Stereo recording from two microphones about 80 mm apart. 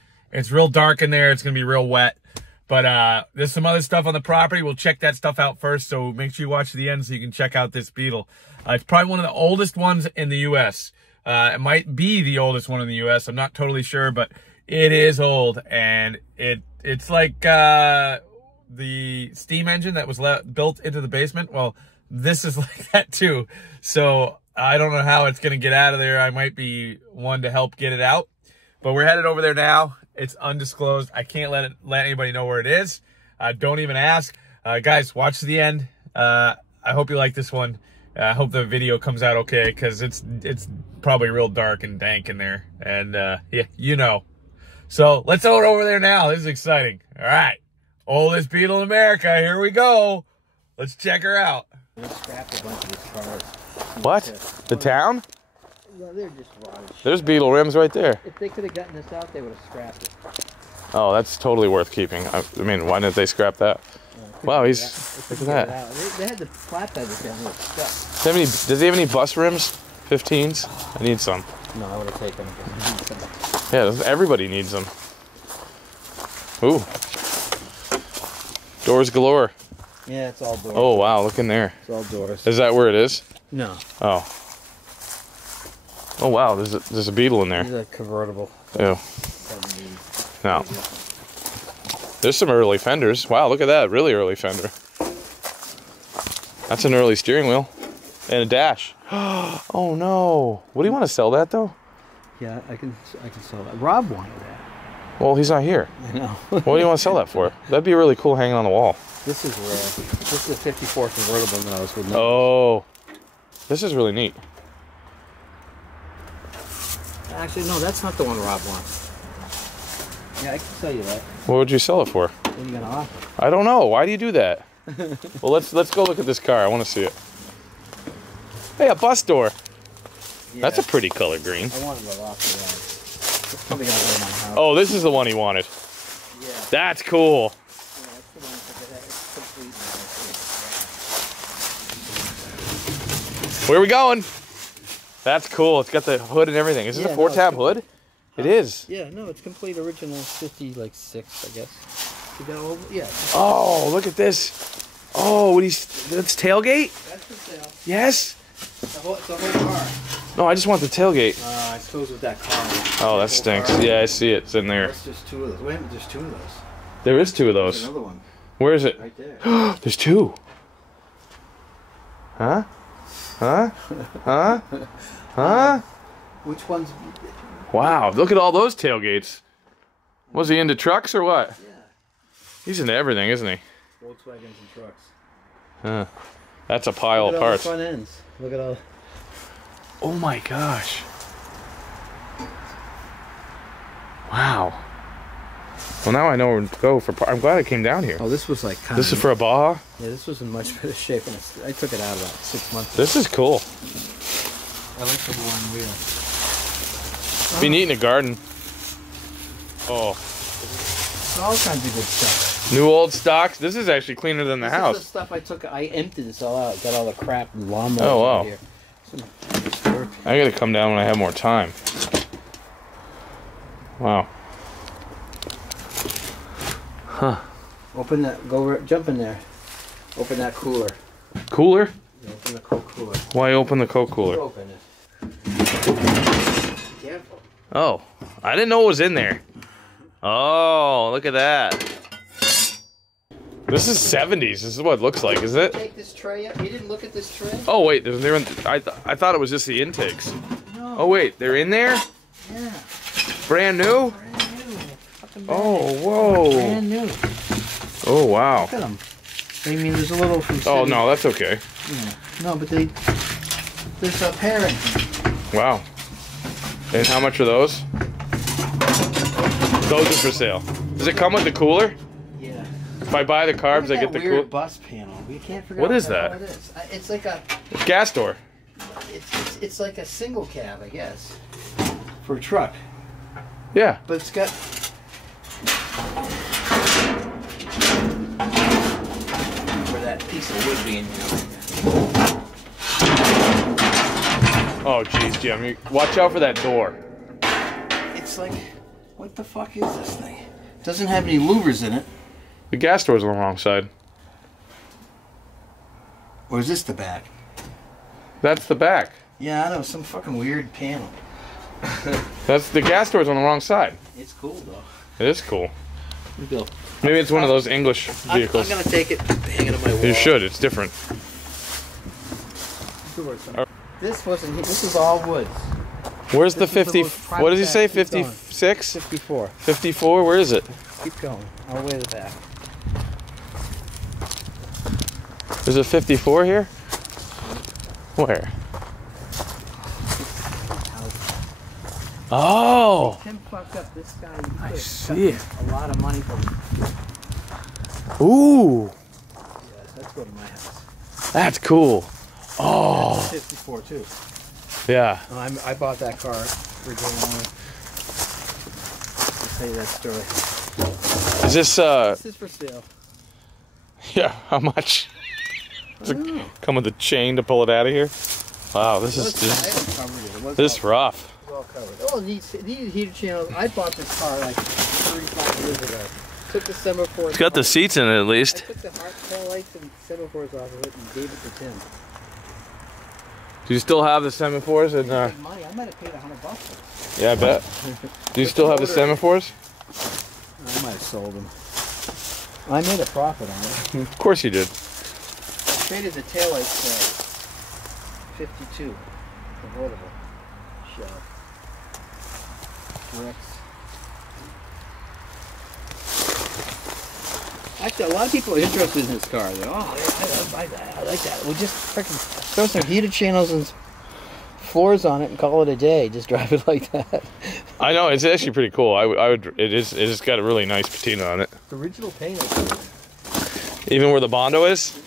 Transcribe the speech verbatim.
It's real dark in there. It's going to be real wet. But uh, there's some other stuff on the property. We'll check that stuff out first. So make sure you watch to the end so you can check out this beetle. Uh, it's probably one of the oldest ones in the U S Uh, it might be the oldest one in the U S I'm not totally sure, but it is old. And it it's like uh, the steam engine that was built into the basement. Well, this is like that too. So I don't know how it's going to get out of there. I might be one to help get it out. But we're headed over there now. It's undisclosed. I can't let it, let anybody know where it is. Uh, don't even ask. Uh, guys, watch to the end. Uh, I hope you like this one. I uh, hope the video comes out okay, because it's it's probably real dark and dank in there. And, uh, yeah, you know. So, let's go over there now. This is exciting. All right. Oldest beetle in America. Here we go. Let's check her out. We scrapped a bunch of these cars. What? The town? Well, they're just rotted. There's beetle rims right there. If they could have gotten this out, they would have scrapped it. Oh, that's totally worth keeping. I, I mean, why didn't they scrap that? Wow, he's, look at that. They, they had the flatbed down here stuck. Does he, have any, does he have any bus rims? fifteens? I need some. No, I would have taken them. Yeah, everybody needs them. Ooh. Doors galore. Yeah, it's all doors. Oh, wow, look in there. It's all doors. Is that where it is? No. Oh. Oh, wow, there's a, there's a beetle in there. There's a convertible. Ew. No. There's some early fenders. Wow, look at that. Really early fender. That's an early steering wheel. And a dash. Oh, no. What do you want to sell that, though? Yeah, I can I can sell that. Rob wanted that. Well, he's not here. I know. What do you want to sell that for? That'd be really cool hanging on the wall. This is rare. This is a fifty-four convertible nose with nose. Oh. This is really neat. Actually, no, that's not the one Rob wants. Yeah, I can sell you that. What would you sell it for? What are you gonna offer? I don't know. Why do you do that? Well, let's let's go look at this car. I want to see it. Hey, a bus door. Yeah. That's a pretty color green. I wanted to offer that. It's probably gonna go in my house. Oh, this is the one he wanted. Yeah. That's cool. Yeah, that's the one that it's complete. Where are we going? That's cool. It's got the hood and everything. Is this yeah, a four-tab no, hood? It is. Yeah, no, it's complete original fifty, like six, I guess. You got all, yeah. Oh, look at this. Oh, what he's, that's tailgate? That's for sale. Yes? It's a whole, it's a whole car. No, I just want the tailgate. Uh, I suppose with that car. Oh, that stinks. Car. Yeah, I see it. It's in there. There's just two of those. Wait a minute, there's two of those. There is two of those. There's another one. Where is it? Right there. There's two. Huh? Huh? Huh? Huh? Um, which one's... Wow, look at all those tailgates. Was he into trucks or what? Yeah. He's into everything, isn't he? Volkswagens and trucks. Huh. That's a pile of parts. Look at all the front ends. Look at all... Oh my gosh. Wow. Well, now I know where to go for parts. I'm glad I came down here. Oh, this was like kind This of... is for a Baja? Yeah, this was in much better shape. And I took it out about six months ago. This is cool. I like the one wheel. Be neat in a garden. Oh. All kinds of good stuff. New old stocks. This is actually cleaner than the this house. This is the stuff I took. I emptied this all out. Got all the crap and lawnmower oh, wow. here. I gotta come down when I have more time. Wow. Huh. Open that, go, jump in there. Open that cooler. Cooler? Yeah, open the Coke cooler. Why open the Coke cooler? You open it. Be careful. Oh, I didn't know it was in there. Oh, look at that. This is seventies. This is what it looks like, is it? Take this tray up. You didn't look at this tray? Oh wait, they're in, I th I thought it was just the intakes. No. Oh wait, they're in there? Yeah. Brand new? Brand new. Fucking brand oh, whoa. Brand new. Oh wow. Look at them. I mean, there's a little from city. Oh no, that's okay. Yeah. No, but they there's a parent. Wow. And how much are those? Those are for sale. Does it come with the cooler? Yeah. If I buy the carbs, I get the cooler. Bus panel. We can't figure what out is that? What it is. It's like a it's gas door. It's, it's it's like a single cab, I guess, for a truck. Yeah. But it's got. For that piece of wood being. Oh jeez, Jim! You watch out for that door. It's like, what the fuck is this thing? It doesn't have any louvers in it. The gas door's on the wrong side. Or is this the back? That's the back. Yeah, I know, some fucking weird panel. That's the gas door's on the wrong side. It's cool though. It is cool. Bill. Maybe it's one of those English vehicles. I'm, I'm gonna take it, hang it on my wall. You should. It's different. This wasn't. This is all woods. Where's this the fifty? The what does he say? fifty-six? fifty-four. fifty-four. Where is it? Keep going. All the way to the back. There's a fifty-four here? Where? Oh! Tim fucked up this guy. I see it. A lot of money for him. Ooh! Yes, that's going to my house. That's cool. Oh! That's fifty-four too. Yeah. I'm, I bought that car originally. I'll tell you that story. Is this uh? This is for sale. Yeah. How much? Does it come with a chain to pull it out of here? Wow, this is just, this is rough. All covered. Oh, these, these heater channels. I bought this car like thirty-five years ago. Took the semaphores. It's got the seats in it at least. I took the heart tail lights and semaphores off of it and gave it to Tim. Do you still have the semaphores? And uh, money. I might have paid a hundred bucks for it. Yeah, I bet. Do you still have the semaphores? I might have sold them. I made a profit on it. Of course you did. I traded the taillights for fifty-two convertible shell. Bricks. Actually, a lot of people are interested in this car. They're, oh, I, I, I, I like that. We'll just freaking throw some heated channels and floors on it and call it a day. Just drive it like that. I know, it's actually pretty cool. I, I would. It is. It's got a really nice patina on it. The original paint is good. Even where the Bondo is.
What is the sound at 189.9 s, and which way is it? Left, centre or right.
Speech, centre.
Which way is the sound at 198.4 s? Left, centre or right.
Centre.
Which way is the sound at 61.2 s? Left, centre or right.
Centre.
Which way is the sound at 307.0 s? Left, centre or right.
Centre.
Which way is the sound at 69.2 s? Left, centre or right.
Centre.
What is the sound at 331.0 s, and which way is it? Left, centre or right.
Speech, centre.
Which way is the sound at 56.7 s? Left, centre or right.
Centre.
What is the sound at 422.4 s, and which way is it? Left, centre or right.
Speech, centre.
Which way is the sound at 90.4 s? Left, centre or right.
Centre.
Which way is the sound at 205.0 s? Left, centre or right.
Centre.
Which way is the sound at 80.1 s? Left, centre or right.
Centre.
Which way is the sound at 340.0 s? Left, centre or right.
Centre.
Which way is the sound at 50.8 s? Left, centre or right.
Right.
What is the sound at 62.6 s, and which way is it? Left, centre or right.
Speech, centre.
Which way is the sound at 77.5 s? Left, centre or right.
Right.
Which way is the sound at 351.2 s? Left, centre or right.
Centre.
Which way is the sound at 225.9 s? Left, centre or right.
Centre.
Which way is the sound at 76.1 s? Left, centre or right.
Centre.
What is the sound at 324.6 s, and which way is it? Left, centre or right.
Speech, left.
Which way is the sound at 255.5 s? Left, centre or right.
Centre.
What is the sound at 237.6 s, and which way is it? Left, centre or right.
Speech, centre.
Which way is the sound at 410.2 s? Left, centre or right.
Left.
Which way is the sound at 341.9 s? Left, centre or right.
Centre.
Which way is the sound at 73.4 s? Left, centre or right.
Centre.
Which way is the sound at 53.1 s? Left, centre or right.
Centre.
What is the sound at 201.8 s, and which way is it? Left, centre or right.
Speech, centre.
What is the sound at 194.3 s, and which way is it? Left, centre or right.
Speech, centre.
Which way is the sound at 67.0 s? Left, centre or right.
Centre.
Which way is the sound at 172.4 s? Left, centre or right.
Centre.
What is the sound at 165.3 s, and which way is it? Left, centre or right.
Speech, centre.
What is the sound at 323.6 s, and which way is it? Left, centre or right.
Speech, centre.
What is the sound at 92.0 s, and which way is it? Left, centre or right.
Speech, centre.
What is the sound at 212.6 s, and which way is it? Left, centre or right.
Speech, centre.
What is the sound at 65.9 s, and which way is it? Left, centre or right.
Speech, centre.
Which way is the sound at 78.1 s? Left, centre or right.
Centre.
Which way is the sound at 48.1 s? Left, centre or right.
Right.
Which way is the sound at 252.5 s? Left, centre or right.
Centre.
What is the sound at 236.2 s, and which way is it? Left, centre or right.
Breaking, centre.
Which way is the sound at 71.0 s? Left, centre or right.
Centre.